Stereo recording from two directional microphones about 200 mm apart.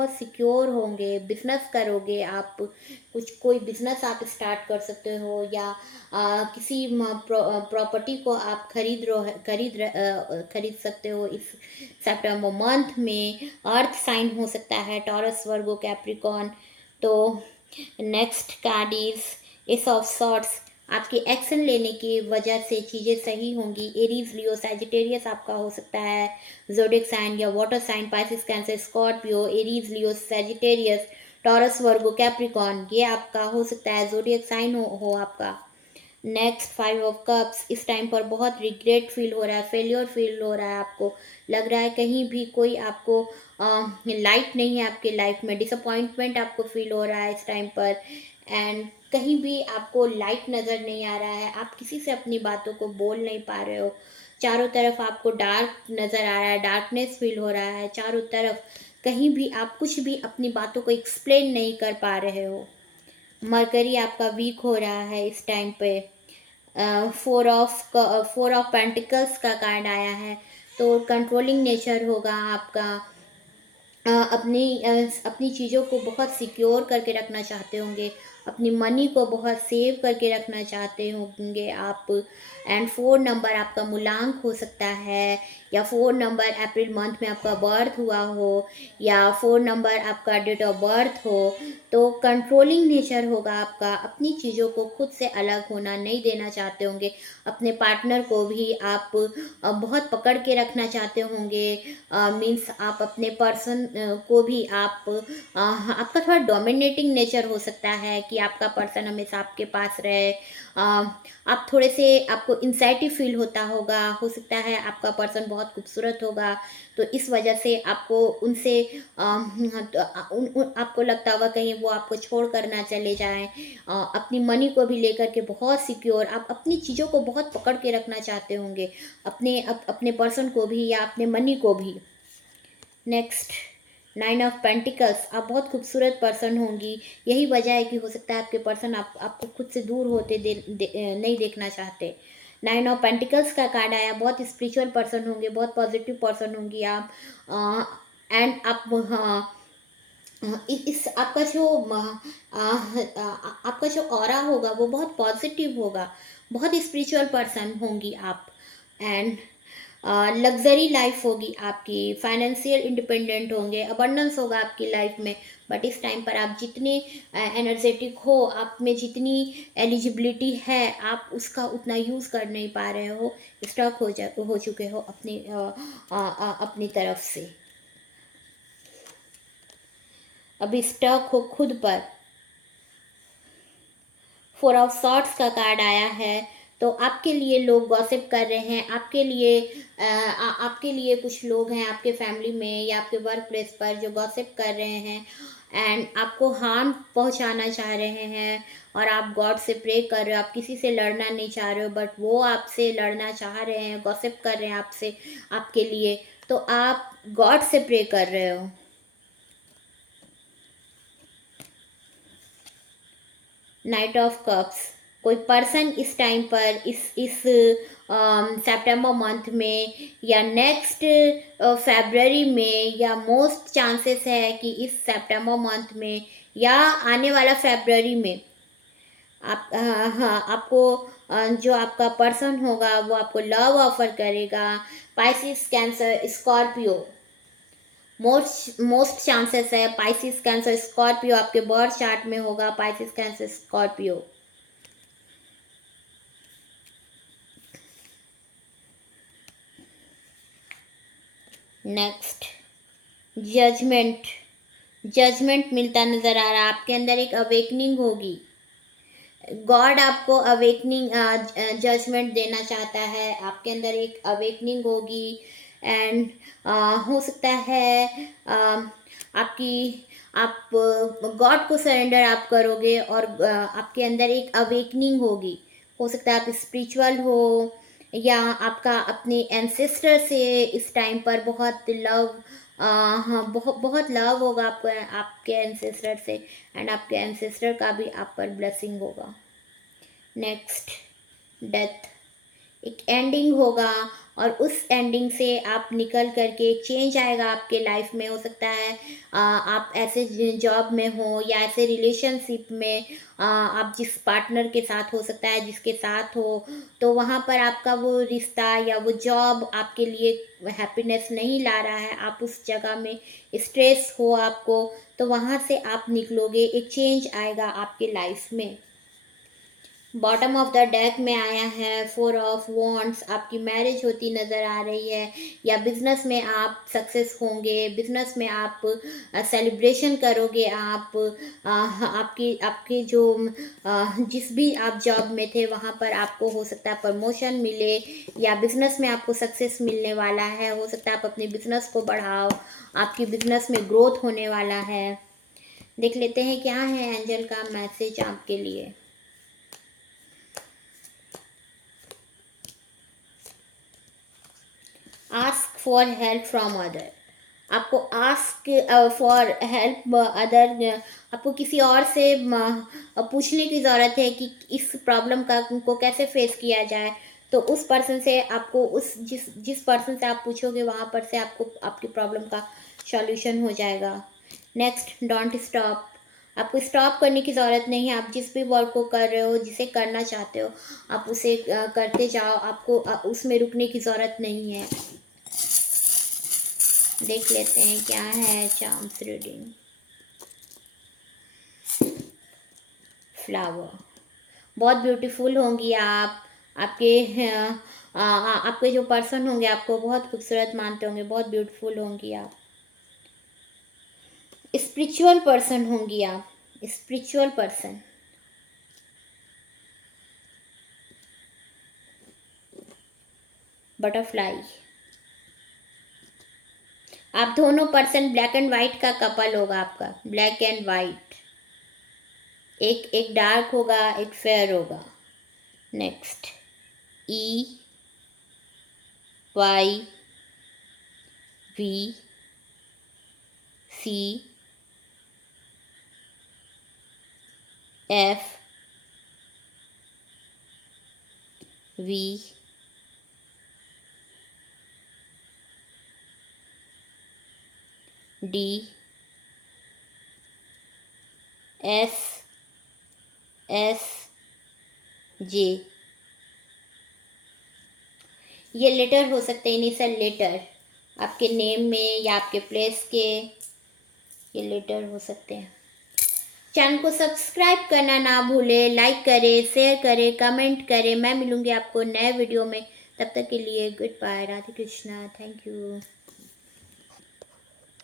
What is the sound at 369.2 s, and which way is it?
A woman's voice, 10° right (ahead or behind).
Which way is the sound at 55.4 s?
30° left (ahead or behind).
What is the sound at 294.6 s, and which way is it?
Speech, 10° right (ahead or behind).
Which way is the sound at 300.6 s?
10° right (ahead or behind).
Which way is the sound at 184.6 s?
5° right (ahead or behind).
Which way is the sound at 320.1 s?
25° right (ahead or behind).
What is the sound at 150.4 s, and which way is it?
A woman's voice, 15° right (ahead or behind).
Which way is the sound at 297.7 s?
60° right (ahead or behind).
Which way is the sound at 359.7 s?
5° right (ahead or behind).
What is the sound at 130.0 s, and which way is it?
Speech, 10° right (ahead or behind).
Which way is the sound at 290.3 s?
5° right (ahead or behind).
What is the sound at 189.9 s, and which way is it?
A woman's voice, 15° right (ahead or behind).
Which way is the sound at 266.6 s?
15° right (ahead or behind).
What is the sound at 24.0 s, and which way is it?
A woman's voice, 10° right (ahead or behind).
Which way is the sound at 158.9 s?
15° right (ahead or behind).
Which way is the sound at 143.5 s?
10° right (ahead or behind).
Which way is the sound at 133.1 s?
10° right (ahead or behind).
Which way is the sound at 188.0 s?
50° right (ahead or behind).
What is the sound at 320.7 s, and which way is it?
Speech, 45° right (ahead or behind).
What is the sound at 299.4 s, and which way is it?
A woman's voice, 55° right (ahead or behind).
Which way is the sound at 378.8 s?
10° right (ahead or behind).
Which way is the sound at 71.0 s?
10° right (ahead or behind).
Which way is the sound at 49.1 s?
15° right (ahead or behind).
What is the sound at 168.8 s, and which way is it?
A woman's voice, 15° right (ahead or behind).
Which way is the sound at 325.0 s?
10° right (ahead or behind).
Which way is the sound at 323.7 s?
45° right (ahead or behind).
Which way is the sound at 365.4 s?
10° right (ahead or behind).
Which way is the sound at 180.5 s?
5° right (ahead or behind).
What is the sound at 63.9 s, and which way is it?
A woman's voice, 45° right (ahead or behind).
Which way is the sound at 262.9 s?
15° right (ahead or behind).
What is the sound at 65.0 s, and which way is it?
A woman's voice, 10° right (ahead or behind).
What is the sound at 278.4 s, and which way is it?
A woman's voice, 10° right (ahead or behind).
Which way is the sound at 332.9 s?
10° right (ahead or behind).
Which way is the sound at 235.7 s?
15° right (ahead or behind).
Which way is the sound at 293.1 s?
10° right (ahead or behind).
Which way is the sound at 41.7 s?
15° right (ahead or behind).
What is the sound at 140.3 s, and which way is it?
A woman's voice, 35° left (ahead or behind).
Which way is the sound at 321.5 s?
35° left (ahead or behind).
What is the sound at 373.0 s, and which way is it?
A woman's voice, 10° right (ahead or behind).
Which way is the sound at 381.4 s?
10° right (ahead or behind).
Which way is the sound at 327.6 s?
15° right (ahead or behind).